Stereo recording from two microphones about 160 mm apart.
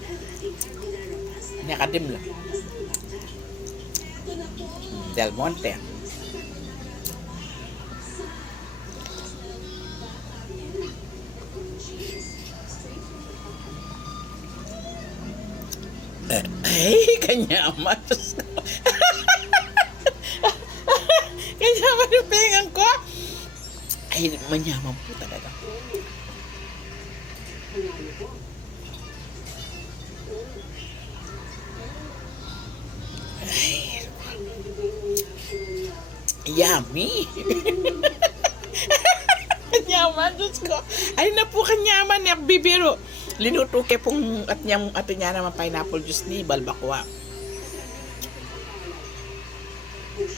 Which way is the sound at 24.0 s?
15° right (ahead or behind).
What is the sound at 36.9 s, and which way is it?
Speech, 15° right (ahead or behind).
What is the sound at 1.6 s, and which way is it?
Speech, 15° right (ahead or behind).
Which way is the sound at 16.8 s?
20° right (ahead or behind).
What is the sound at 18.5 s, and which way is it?
Laughter, 15° right (ahead or behind).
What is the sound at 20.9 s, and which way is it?
Snicker, 10° right (ahead or behind).